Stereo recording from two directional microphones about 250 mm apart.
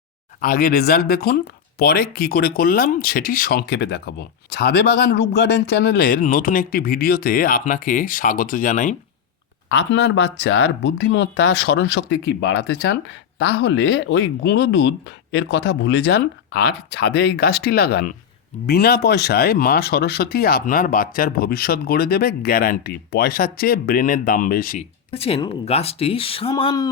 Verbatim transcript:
আগে রেজাল্ট দেখুন, পরে কি করে করলাম সেটি সংক্ষেপে দেখাবো। ছাদে বাগান রূপ গার্ডেন চ্যানেলের নতুন একটি ভিডিওতে আপনাকে স্বাগত জানাই। আপনার বাচ্চার বুদ্ধিমত্তা স্মরণশক্তি কি বাড়াতে চান, তাহলে ওই গুঁড়ো দুধ এর কথা ভুলে যান আর ছাদে এই গাছটি লাগান। বিনা পয়সায় মা সরস্বতী আপনার বাচ্চার ভবিষ্যৎ গড়ে দেবে, গ্যারান্টি। পয়সার চেয়ে ব্রেনের দাম বেশি। দেখছেন গাছটি সামান্য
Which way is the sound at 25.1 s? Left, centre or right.
Left.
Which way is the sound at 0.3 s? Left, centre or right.
Left.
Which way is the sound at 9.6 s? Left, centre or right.
Left.